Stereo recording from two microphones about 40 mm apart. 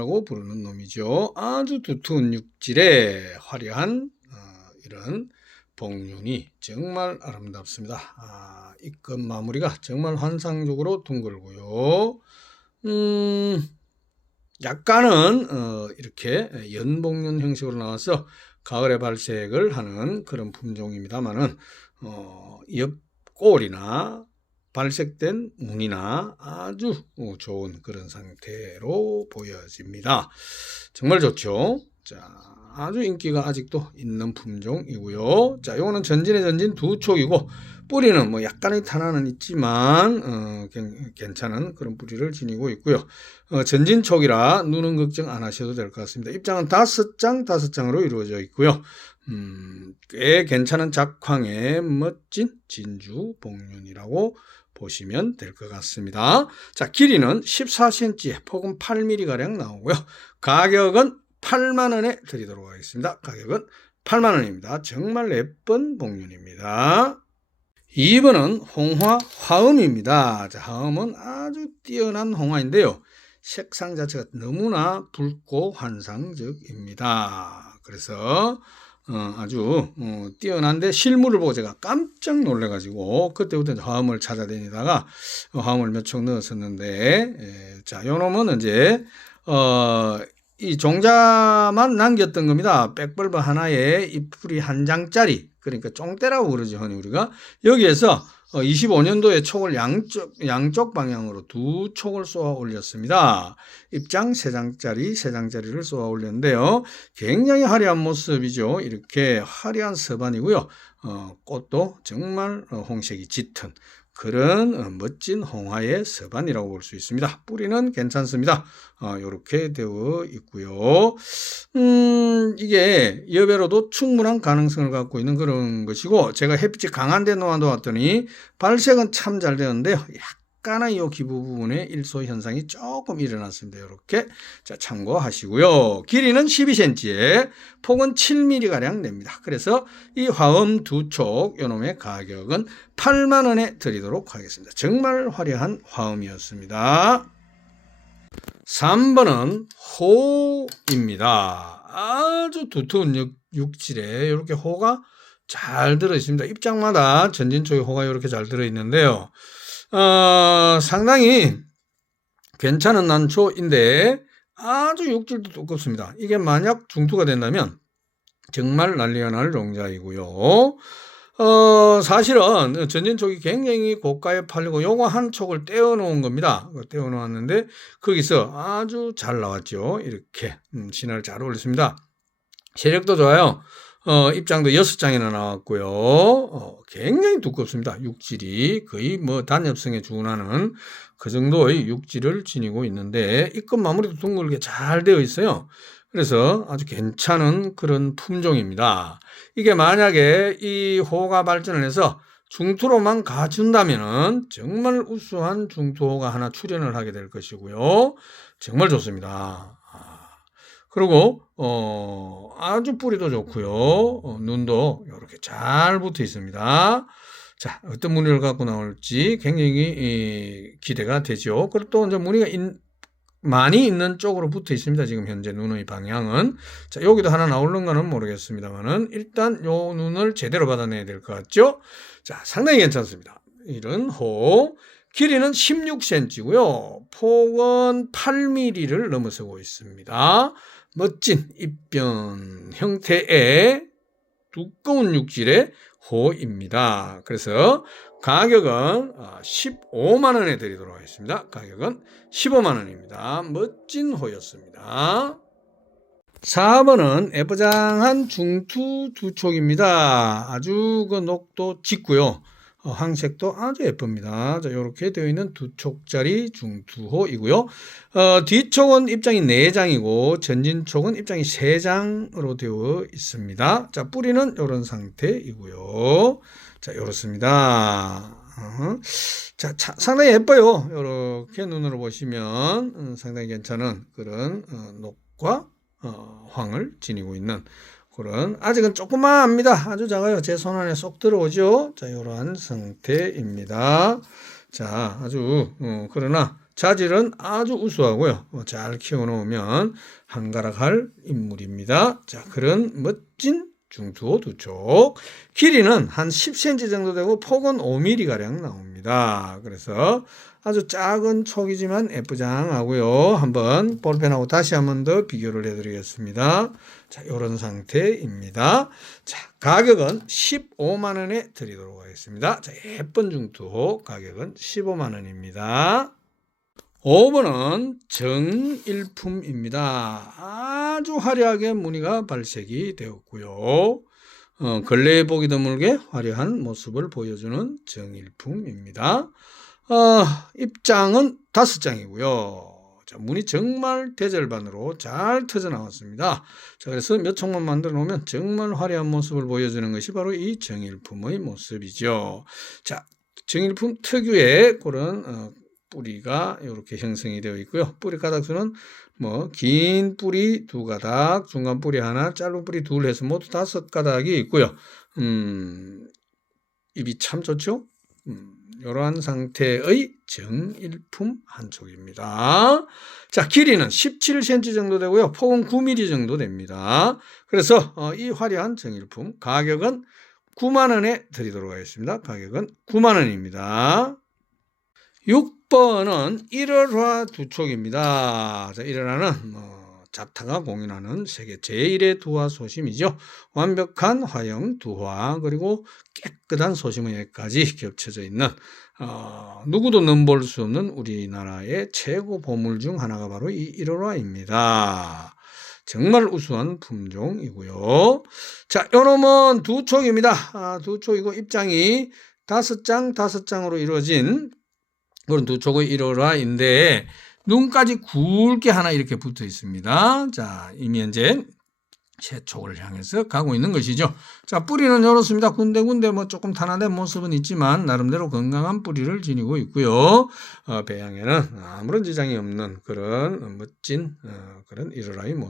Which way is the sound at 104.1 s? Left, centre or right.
Right.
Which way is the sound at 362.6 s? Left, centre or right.
Right.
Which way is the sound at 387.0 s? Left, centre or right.
Right.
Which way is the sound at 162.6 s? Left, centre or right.
Right.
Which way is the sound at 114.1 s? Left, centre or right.
Right.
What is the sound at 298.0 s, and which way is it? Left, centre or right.
Speech, right.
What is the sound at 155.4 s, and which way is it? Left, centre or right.
Speech, centre.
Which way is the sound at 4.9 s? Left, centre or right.
Right.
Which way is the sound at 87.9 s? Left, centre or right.
Right.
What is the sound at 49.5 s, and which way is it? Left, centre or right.
Speech, right.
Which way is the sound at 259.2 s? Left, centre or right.
Right.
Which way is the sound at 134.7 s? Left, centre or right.
Right.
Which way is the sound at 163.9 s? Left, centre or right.
Right.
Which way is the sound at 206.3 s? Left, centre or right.
Right.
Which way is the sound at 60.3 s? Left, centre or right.
Right.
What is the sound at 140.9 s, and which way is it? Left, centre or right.
Speech, right.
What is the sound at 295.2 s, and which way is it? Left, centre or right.
Speech, right.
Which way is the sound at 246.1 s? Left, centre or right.
Right.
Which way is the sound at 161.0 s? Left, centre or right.
Right.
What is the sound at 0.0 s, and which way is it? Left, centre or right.
Speech, right.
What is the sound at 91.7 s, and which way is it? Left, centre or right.
Speech, right.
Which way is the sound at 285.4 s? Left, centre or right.
Right.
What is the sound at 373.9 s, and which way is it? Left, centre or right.
Speech, right.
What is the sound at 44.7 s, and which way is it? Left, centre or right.
Speech, right.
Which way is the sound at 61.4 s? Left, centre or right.
Right.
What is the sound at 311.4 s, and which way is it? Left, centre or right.
Speech, right.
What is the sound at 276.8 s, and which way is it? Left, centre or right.
Speech, right.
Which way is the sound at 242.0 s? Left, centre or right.
Right.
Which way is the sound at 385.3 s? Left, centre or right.
Right.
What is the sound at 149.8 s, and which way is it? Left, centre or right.
Speech, centre.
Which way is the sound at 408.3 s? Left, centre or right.
Right.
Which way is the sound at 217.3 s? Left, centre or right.
Right.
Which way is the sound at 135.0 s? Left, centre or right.
Right.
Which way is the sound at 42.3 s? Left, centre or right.
Right.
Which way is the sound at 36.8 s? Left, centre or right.
Right.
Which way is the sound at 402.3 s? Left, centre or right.
Right.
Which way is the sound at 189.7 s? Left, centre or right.
Right.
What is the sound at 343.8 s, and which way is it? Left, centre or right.
Speech, right.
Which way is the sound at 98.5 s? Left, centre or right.
Centre.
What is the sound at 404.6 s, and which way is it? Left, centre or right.
Speech, right.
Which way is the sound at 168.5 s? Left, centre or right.
Right.